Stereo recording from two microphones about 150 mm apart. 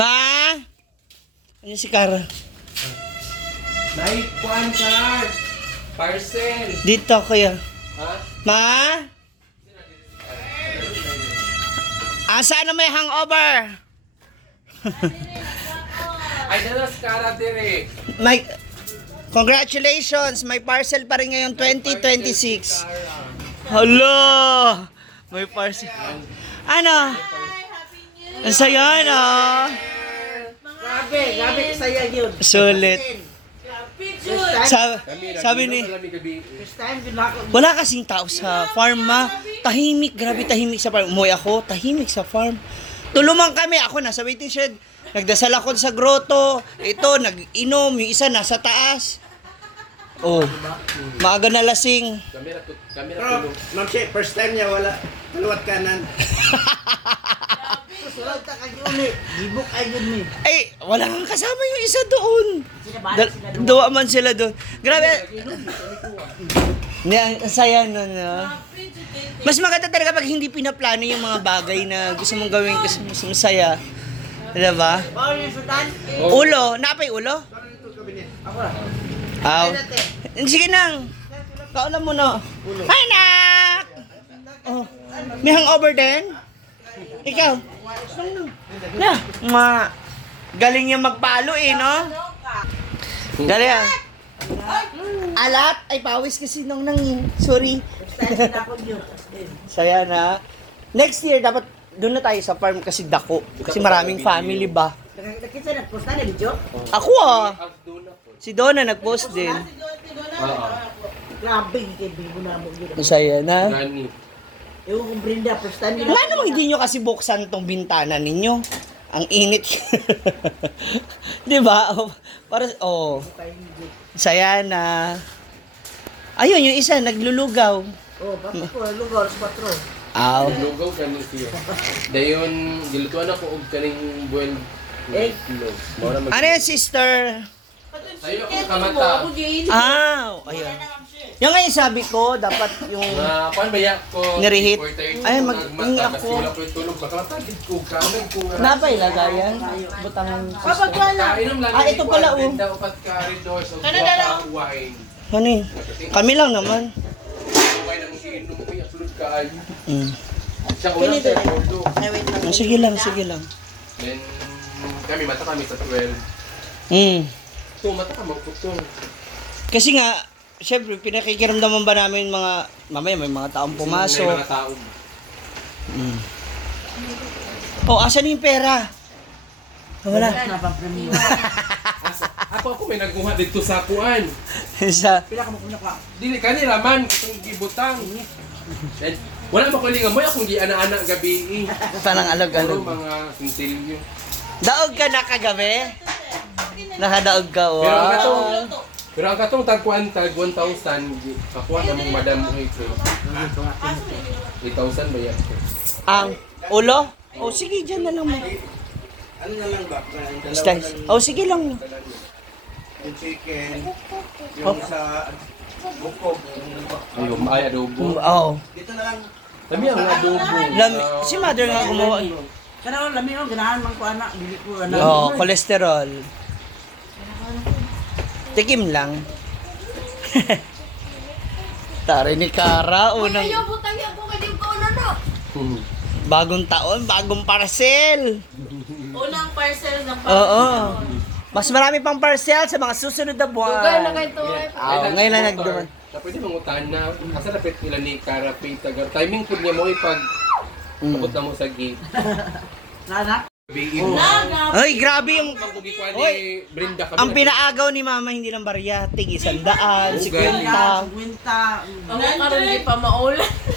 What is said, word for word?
Ha? Ano si Kara? Night one card. Parcel. Dito kuya. Ha? Ma? Asa na may hangover? Ay, dala si Kara dire. May congratulations, may parcel pa rin ngayon twenty twenty-six. Hello! May parcel. Ano? Ang saya na. Grabe, grabe saya yun. Sulit. Sabi, sabi ni, wala kasing tao sa farm ma. Tahimik, grabe tahimik sa farm. Umuwi ako, tahimik sa farm. Tulungan kami, ako nasa waiting shed. Nagdasal ako sa grotto. Ito, nag-inom. Yung isa nasa taas. Oh, maaga na lasing. Pero, Ma'am Che, first time niya wala. Kaluwat kanan. Susulat ka kag uli. Gibok ay yun ni. Ay, wala kang kasama yung isa doon. Duwa man sila doon. Grabe. Ang saya nun. Mas maganda talaga pag hindi pinaplano yung mga bagay na gusto mong gawin kasi mas masaya. Diba? Ulo. Napay ulo? Ako na. Aw. Sige nang. Kaulan mo na. Hi, nak! Oh. May hangover din? Ikaw? Na. Ma. Galing niya magpalo eh, no? Galing ah. Alat? Ay, pawis kasi nung nangin. Sorry. Saya na. Next year, dapat doon na tayo sa farm kasi dako. Kasi maraming family ba? Nakita nag-post na video? Ako ah. Si Donna nag-post din. Grabe, hindi mo na mo. Saya na. Ewan kong Brenda, first time nila. Nga naman hindi nyo kasi buksan tong bintana ninyo. Ang init. Diba? Para, oh. Saya na. Ayun, yung isa, naglulugaw. Oh, bakit ko, lugaw, alas patro. Aw. Lugaw kanin siya. Dayon, gilutuan ako og kaning buwan. Eh? Ano yung sister? Sa'yo ako kamata. Ah, ayun. Yung ngayon sabi ko, dapat yung... Uh, Paano ba yan ko? Nirihit. Ay, mag-ing ako. Wala ko yung tulog. Baka matagid ko. Kamay ko. Napay lagayan. Butangan. Kapag wala. Ah, ito pala o. Ano na lang? Ano eh? Kami lang naman. Mm. Sige lang, sige lang. Then, kami mata kami sa twelve. Mm. Ito, mata ka magputong. Kasi nga, siyempre, pinakikiramdaman ba namin mga, mamaya may mga taong pumasok. May mga taong. Mm. Oh, asan yung pera? Wala. Ako ako may nagkuha dito sa kuan. Sa pila ka mo kuha. Dili kanila man itong gibutang. Wala mo kuling mo akong giana-ana gabi. Tanang alog-alog. Mga sinsilyo. Daog ka na kagabi? Nakadaog ka, wow. Pero ang katong, pero ang katong tagkuan tag one thousand, pakuha na mong madam mo ito. three thousand ba yan? Ang ulo? O oh, sige, dyan na lang mo. Ano na lang ba? Slice. O oh, sige lang. Yung chicken, yung sa bukog. Yung ay adobo. Oo. Dito na lang. Lami ang adobo. Si mother nga gumawa. Kana lami ang ganahan man ko anak, dili ko ana. Oh, cholesterol. Tikim lang. Tari ni Kara unang. Tayo po tayo po kay ko na no. Bagong taon, bagong parcel. Unang parcel ng parcel. Oo. Mas marami pang parcel sa mga susunod na buwan. Dugan na kayo to. Oh, ngayon lang nagduman. Pwede mangutan na. Asa napit nila ni Kara Pitagar. Timing po niya mo ipag abot na mo sa gate. Nana? Ay, grabe yung... Oy, ang pinaagaw ni Mama hindi lang barya. Tig isang daan, sikwenta. Sikwenta. Ang karoon di pa maulan.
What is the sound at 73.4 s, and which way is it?
Speech, 10° right (ahead or behind).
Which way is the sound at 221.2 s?
10° left (ahead or behind).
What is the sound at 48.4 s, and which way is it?
A woman's voice, 60° left (ahead or behind).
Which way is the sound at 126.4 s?
25° left (ahead or behind).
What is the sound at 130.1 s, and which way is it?
A woman's voice, 20° left (ahead or behind).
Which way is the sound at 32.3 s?
50° left (ahead or behind).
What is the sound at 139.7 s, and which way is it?
Speech, 20° left (ahead or behind).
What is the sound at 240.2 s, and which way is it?
Speech, 35° left (ahead or behind).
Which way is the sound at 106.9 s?
Centre (ahead or behind).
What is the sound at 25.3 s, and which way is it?
A man's voice, 35° left (ahead or behind).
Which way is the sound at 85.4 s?
80° left.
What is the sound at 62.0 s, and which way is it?
A woman's voice, 60° left (ahead or behind).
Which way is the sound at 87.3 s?
65° left (ahead or behind).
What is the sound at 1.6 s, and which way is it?
Speech, 55° left (ahead or behind).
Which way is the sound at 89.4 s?
10° right (ahead or behind).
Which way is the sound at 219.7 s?
50° right (ahead or behind).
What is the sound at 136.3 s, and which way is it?
Speech, 10° left (ahead or behind).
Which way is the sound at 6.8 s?
60° left (ahead or behind).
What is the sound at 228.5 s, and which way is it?
Speech, 20° left (ahead or behind).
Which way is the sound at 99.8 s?
25° right (ahead or behind).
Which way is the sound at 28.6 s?
50° left (ahead or behind).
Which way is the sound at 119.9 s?
45° left (ahead or behind).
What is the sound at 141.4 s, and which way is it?
A woman's voice, 35° left (ahead or behind).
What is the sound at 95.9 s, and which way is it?
A woman's voice, 30° right (ahead or behind).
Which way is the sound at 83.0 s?
50° left (ahead or behind).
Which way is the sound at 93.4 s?
5° left (ahead or behind).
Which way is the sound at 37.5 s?
45° left (ahead or behind).